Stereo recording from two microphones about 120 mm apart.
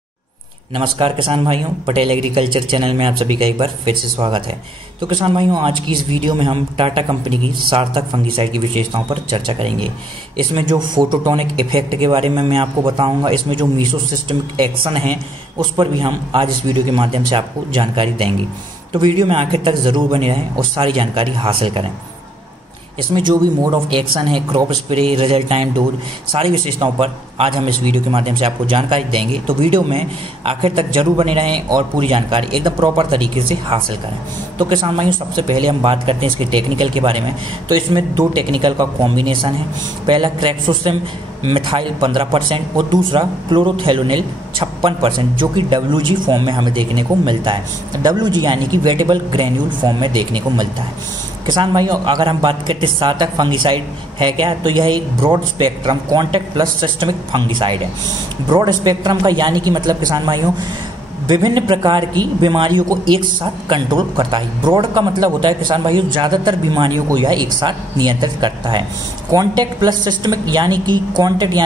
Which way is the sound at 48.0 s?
35° right (ahead or behind).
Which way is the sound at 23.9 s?
45° right (ahead or behind).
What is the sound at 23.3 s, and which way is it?
Speech, 30° right (ahead or behind).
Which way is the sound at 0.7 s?
50° right (ahead or behind).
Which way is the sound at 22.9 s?
45° right (ahead or behind).